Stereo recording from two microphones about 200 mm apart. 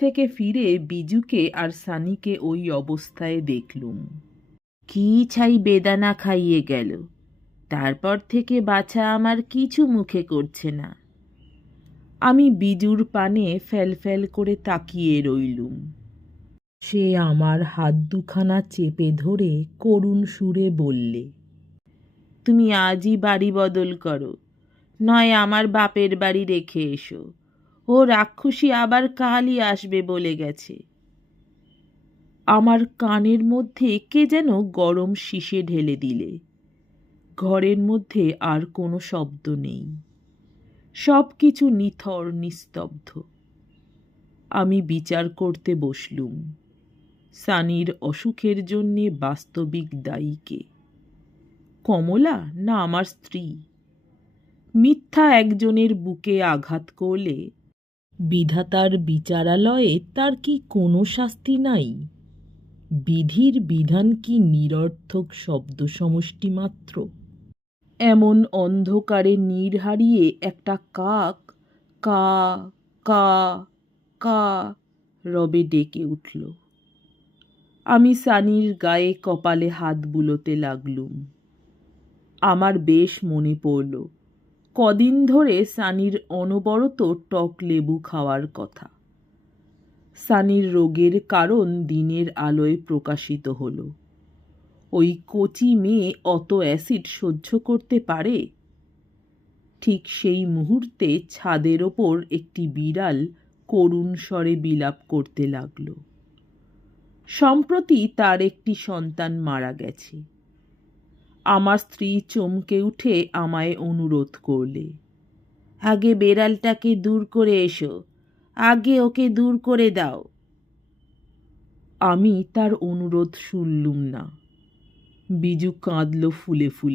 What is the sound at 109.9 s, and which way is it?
Speech, 20° right (ahead or behind).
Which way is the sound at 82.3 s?
10° right (ahead or behind).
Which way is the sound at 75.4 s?
65° right (ahead or behind).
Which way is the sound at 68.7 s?
60° right (ahead or behind).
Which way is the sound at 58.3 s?
25° right (ahead or behind).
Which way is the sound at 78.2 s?
Centre (ahead or behind).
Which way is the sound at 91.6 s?
15° right (ahead or behind).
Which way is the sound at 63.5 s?
25° right (ahead or behind).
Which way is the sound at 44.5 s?
Centre (ahead or behind).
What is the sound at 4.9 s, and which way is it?
Speech, 5° left (ahead or behind).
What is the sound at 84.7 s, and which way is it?
Speech, 10° right (ahead or behind).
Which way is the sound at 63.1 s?
25° right (ahead or behind).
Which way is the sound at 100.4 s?
15° right (ahead or behind).